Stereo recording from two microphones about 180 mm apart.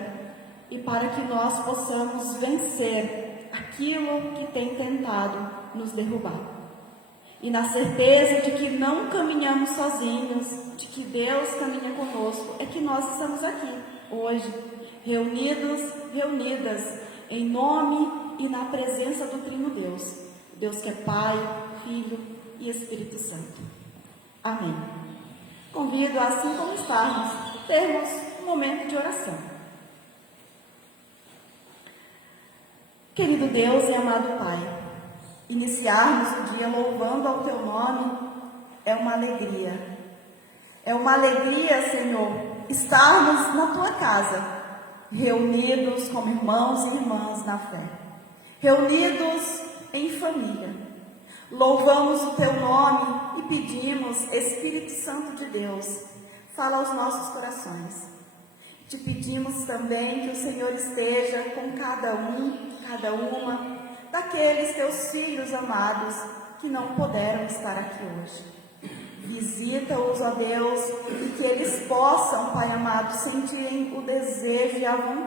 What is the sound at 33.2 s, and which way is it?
A woman's voice, 25° left (ahead or behind).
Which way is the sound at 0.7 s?
25° left (ahead or behind).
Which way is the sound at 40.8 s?
20° left (ahead or behind).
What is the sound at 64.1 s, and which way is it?
A woman's voice, 20° left (ahead or behind).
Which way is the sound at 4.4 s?
25° left (ahead or behind).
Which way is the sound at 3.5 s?
25° left (ahead or behind).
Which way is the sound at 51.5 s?
20° left (ahead or behind).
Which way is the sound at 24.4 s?
25° left (ahead or behind).